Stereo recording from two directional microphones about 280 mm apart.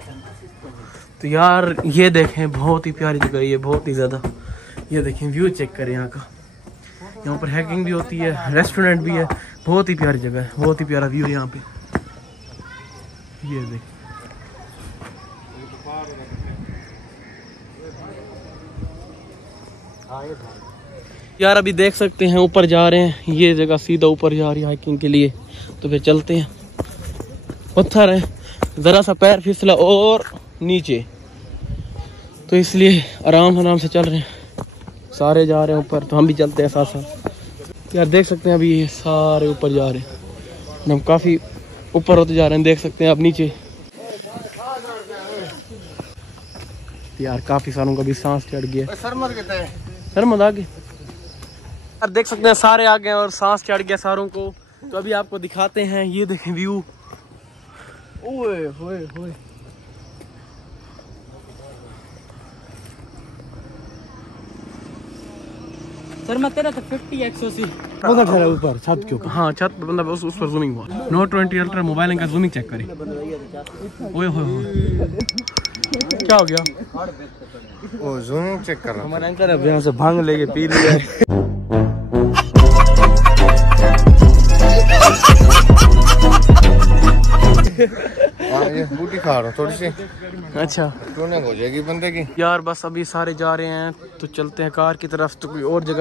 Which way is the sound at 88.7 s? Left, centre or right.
Centre.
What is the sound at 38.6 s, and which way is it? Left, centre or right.
Speech, centre.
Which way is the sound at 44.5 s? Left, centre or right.
Centre.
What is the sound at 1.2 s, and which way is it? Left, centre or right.
Speech, centre.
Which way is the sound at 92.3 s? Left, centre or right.
Centre.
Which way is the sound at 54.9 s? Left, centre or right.
Centre.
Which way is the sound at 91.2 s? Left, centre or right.
Right.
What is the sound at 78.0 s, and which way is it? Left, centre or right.
Speech, centre.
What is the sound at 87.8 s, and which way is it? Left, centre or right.
Chuckle, left.